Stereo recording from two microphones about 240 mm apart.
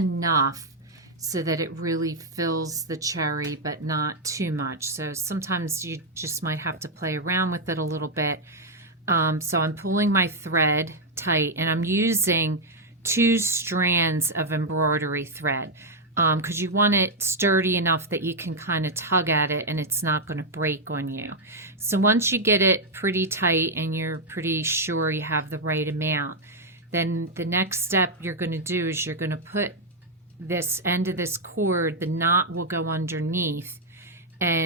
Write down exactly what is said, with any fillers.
enough so that it really fills the cherry, but not too much. So sometimes you just might have to play around with it a little bit. Um, so I'm pulling my thread tight, and I'm using two strands of embroidery thread because um, you want it sturdy enough that you can kind of tug at it and it's not going to break on you. So once you get it pretty tight and you're pretty sure you have the right amount, then the next step you're going to do is you're going to put this end of this cord, the knot will go underneath, and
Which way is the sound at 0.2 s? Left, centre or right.
Centre.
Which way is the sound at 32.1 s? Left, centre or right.
Right.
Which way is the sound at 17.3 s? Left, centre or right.
Centre.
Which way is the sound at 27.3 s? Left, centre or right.
Centre.